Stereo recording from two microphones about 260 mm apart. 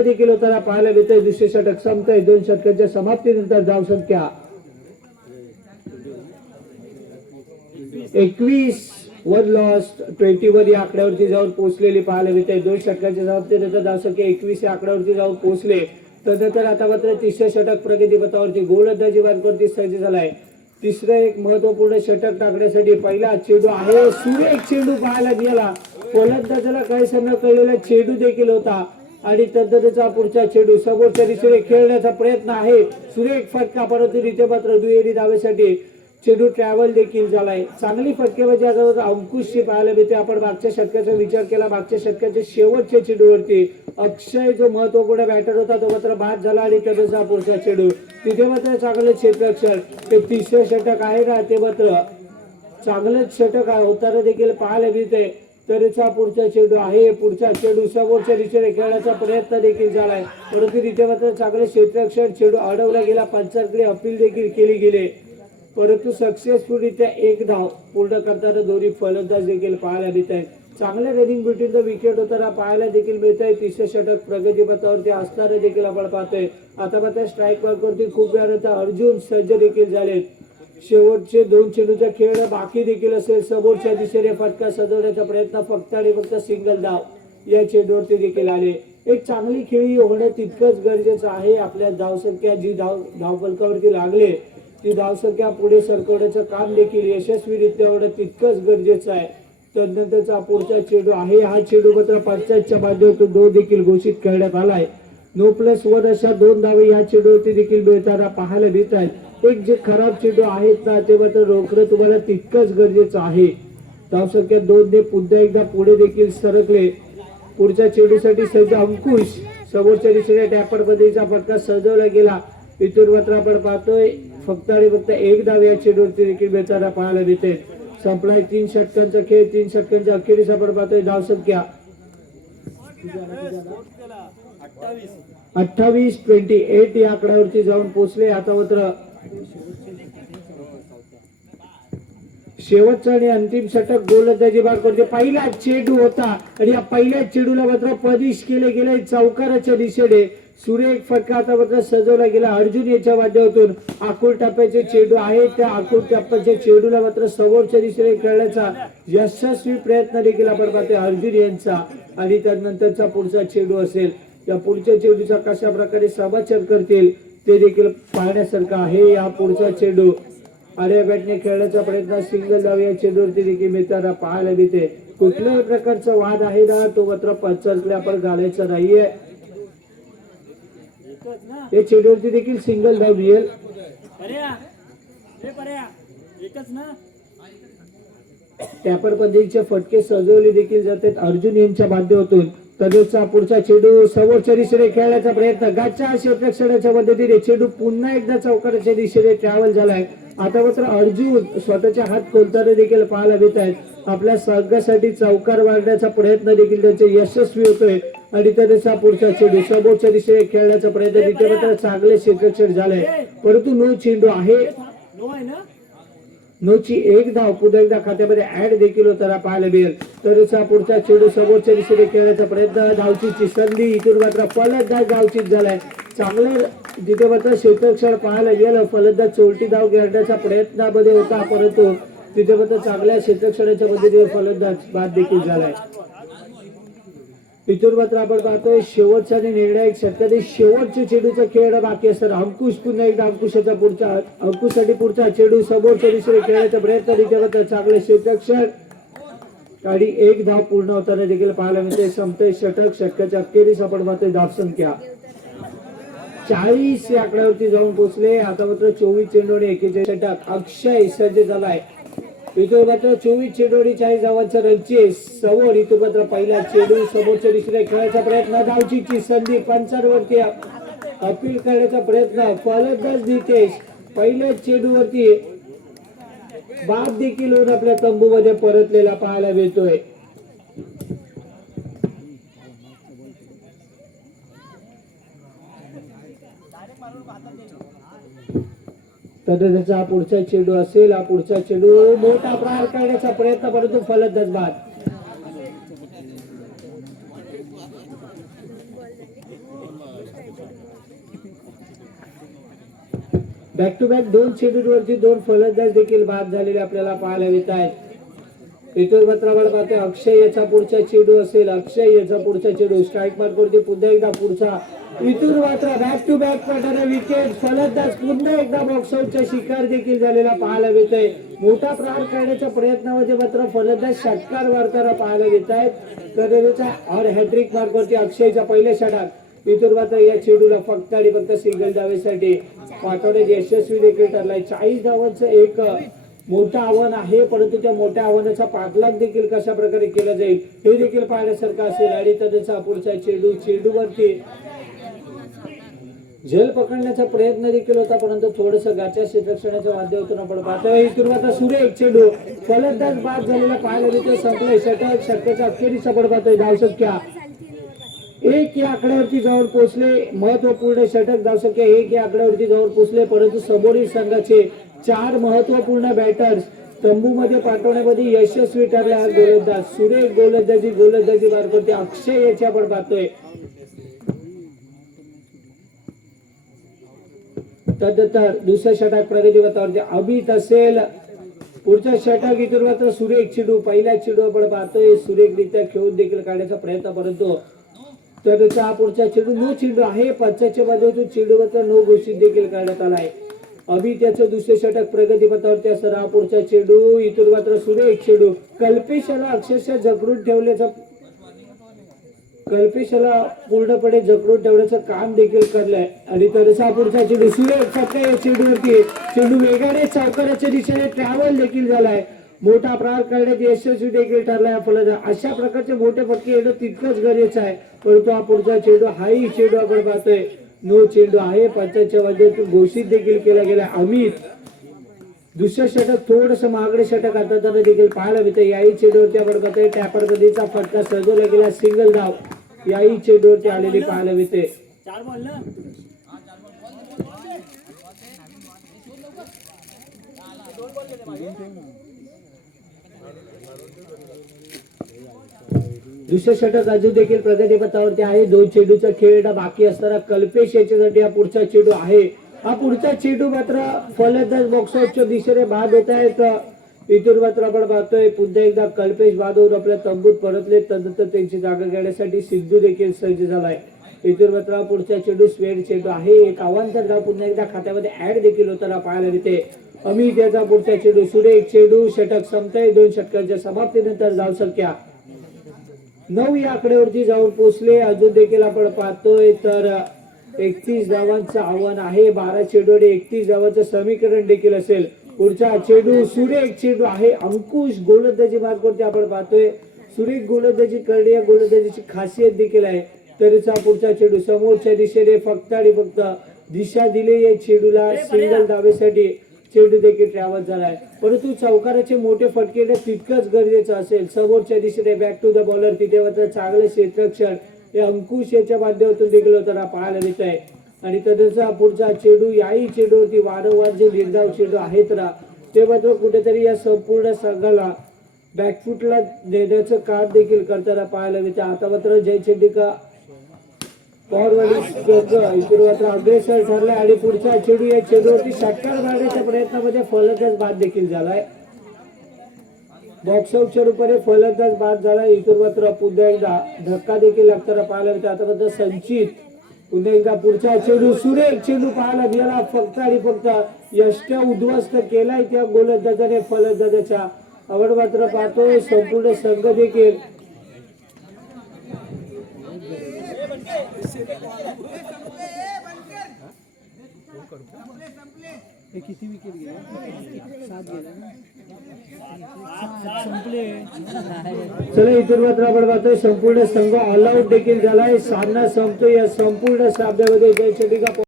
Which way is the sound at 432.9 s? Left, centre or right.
Right.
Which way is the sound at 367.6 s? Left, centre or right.
Right.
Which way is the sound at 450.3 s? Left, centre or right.
Right.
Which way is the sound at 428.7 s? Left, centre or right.
Right.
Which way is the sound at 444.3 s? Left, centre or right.
Left.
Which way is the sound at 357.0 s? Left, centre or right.
Right.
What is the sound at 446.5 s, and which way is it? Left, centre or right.
Speech, right.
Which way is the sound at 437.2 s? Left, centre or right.
Right.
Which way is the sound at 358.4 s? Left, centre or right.
Right.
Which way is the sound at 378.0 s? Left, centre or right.
Right.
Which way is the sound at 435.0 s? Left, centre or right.
Left.